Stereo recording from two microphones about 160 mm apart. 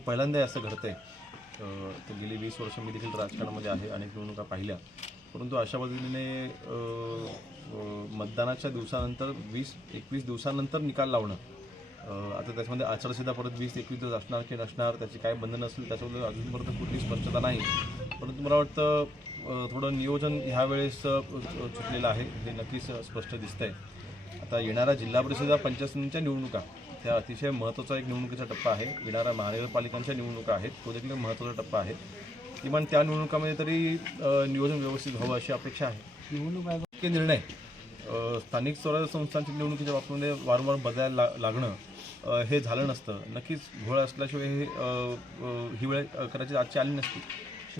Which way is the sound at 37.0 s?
15° right (ahead or behind).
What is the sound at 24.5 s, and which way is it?
Speech, 20° right (ahead or behind).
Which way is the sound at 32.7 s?
15° right (ahead or behind).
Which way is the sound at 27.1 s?
20° right (ahead or behind).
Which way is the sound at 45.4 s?
20° right (ahead or behind).